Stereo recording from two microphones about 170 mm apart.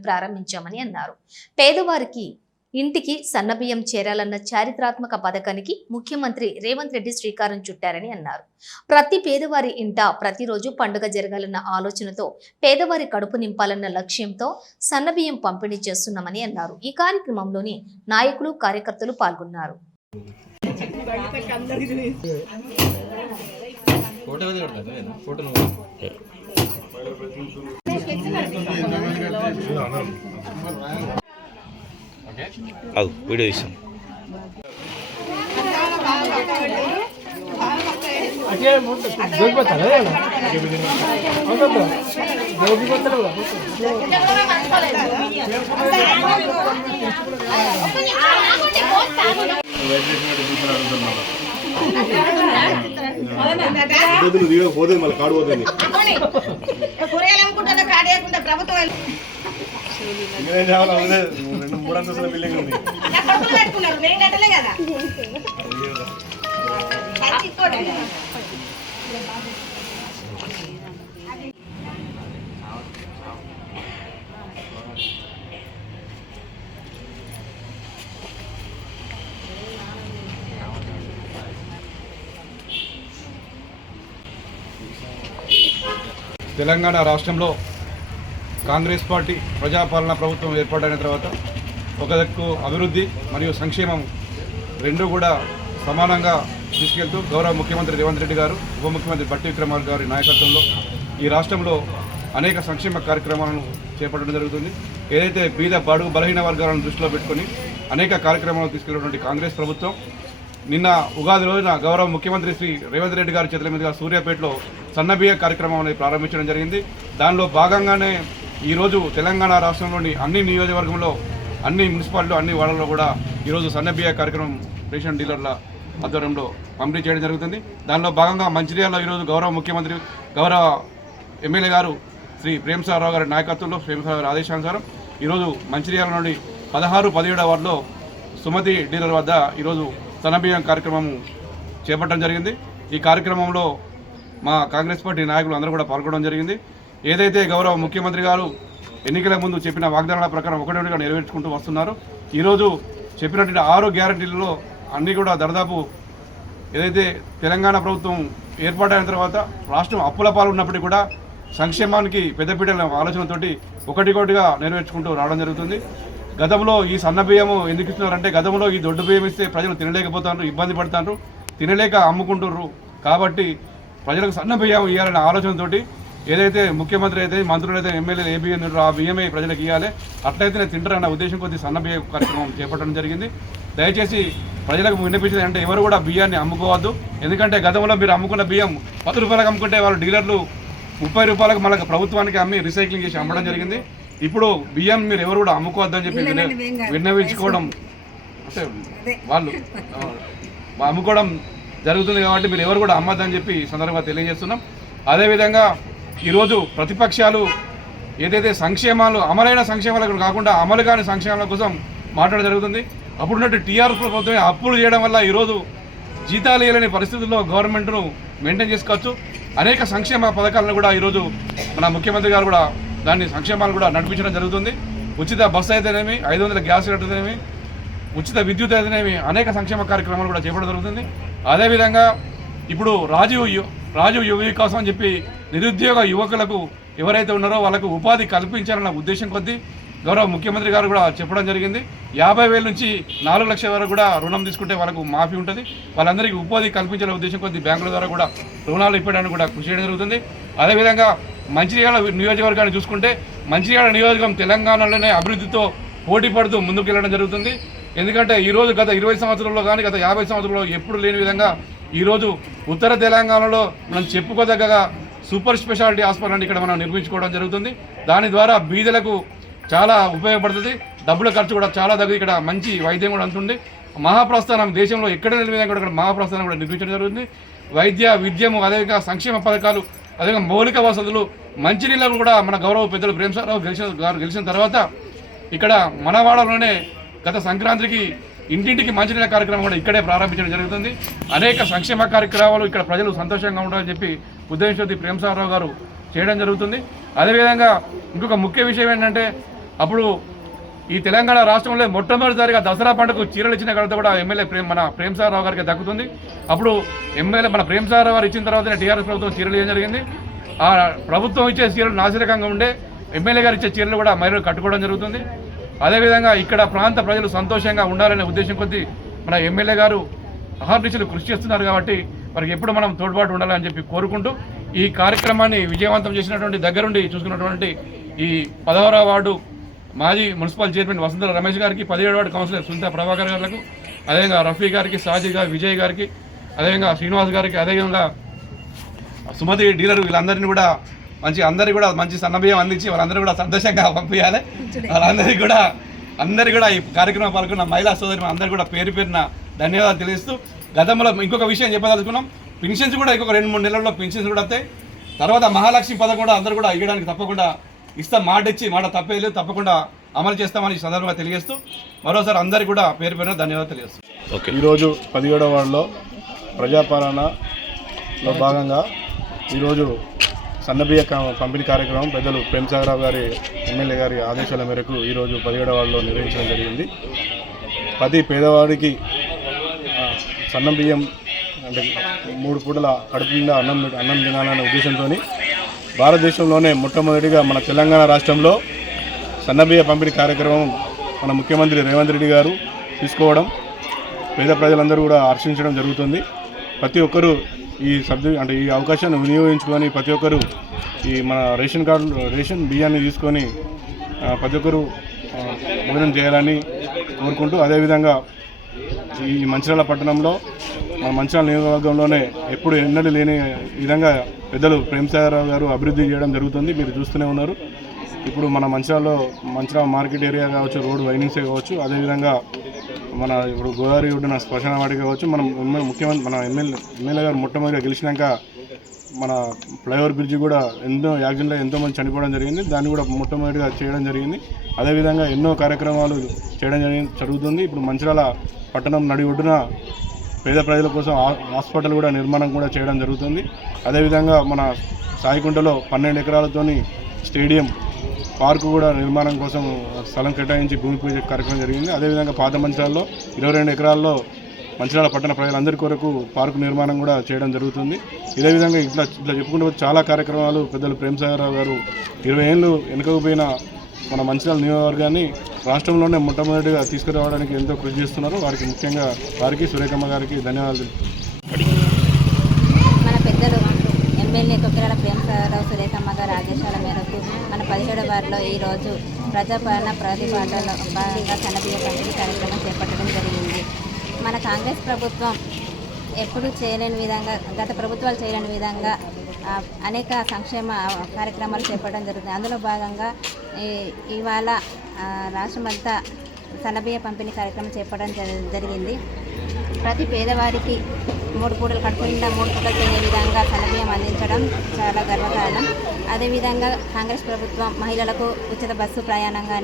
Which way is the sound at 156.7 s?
15° right (ahead or behind).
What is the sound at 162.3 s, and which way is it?
A man's voice, 20° right (ahead or behind).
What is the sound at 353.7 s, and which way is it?
Speech, 25° right (ahead or behind).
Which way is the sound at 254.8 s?
30° right (ahead or behind).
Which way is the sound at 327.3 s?
20° right (ahead or behind).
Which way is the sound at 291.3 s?
Centre (ahead or behind).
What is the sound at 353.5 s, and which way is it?
Speech, 5° right (ahead or behind).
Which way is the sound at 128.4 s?
10° right (ahead or behind).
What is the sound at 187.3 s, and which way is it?
A man's voice, 30° right (ahead or behind).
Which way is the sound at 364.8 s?
15° right (ahead or behind).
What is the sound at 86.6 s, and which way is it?
Speech, 35° right (ahead or behind).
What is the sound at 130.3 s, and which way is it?
Speech, 10° right (ahead or behind).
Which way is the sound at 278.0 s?
25° right (ahead or behind).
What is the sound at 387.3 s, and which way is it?
A man's voice, 15° right (ahead or behind).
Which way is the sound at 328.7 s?
10° right (ahead or behind).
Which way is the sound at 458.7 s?
20° right (ahead or behind).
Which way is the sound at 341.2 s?
25° right (ahead or behind).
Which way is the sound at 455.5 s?
15° right (ahead or behind).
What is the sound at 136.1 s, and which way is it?
Speech, 15° right (ahead or behind).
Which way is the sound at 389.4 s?
10° right (ahead or behind).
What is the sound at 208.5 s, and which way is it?
A man's voice, 25° right (ahead or behind).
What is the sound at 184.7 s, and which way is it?
Speech, 15° right (ahead or behind).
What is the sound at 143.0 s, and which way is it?
A man's voice, 5° right (ahead or behind).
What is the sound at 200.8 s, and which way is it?
A man's voice, 20° right (ahead or behind).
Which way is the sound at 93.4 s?
30° right (ahead or behind).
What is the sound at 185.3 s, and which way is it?
Speech, 35° right (ahead or behind).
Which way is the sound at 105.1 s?
30° right (ahead or behind).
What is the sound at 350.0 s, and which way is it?
A man's voice, 25° right (ahead or behind).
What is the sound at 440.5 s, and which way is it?
A man's voice, 20° right (ahead or behind).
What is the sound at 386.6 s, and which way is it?
Speech, 5° right (ahead or behind).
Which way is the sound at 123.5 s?
5° right (ahead or behind).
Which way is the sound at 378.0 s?
20° right (ahead or behind).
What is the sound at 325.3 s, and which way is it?
Speech, 15° left (ahead or behind).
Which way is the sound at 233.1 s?
25° right (ahead or behind).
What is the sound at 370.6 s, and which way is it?
Speech, 20° right (ahead or behind).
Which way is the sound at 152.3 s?
15° right (ahead or behind).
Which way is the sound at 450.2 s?
15° right (ahead or behind).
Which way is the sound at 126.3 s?
10° right (ahead or behind).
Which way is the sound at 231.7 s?
30° right (ahead or behind).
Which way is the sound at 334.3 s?
10° right (ahead or behind).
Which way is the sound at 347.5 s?
5° right (ahead or behind).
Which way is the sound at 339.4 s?
30° right (ahead or behind).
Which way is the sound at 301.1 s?
10° right (ahead or behind).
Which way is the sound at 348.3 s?
30° right (ahead or behind).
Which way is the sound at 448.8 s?
15° right (ahead or behind).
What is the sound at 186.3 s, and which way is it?
Speech, 5° right (ahead or behind).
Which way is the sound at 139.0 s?
5° right (ahead or behind).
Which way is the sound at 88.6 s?
30° right (ahead or behind).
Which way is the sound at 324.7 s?
15° right (ahead or behind).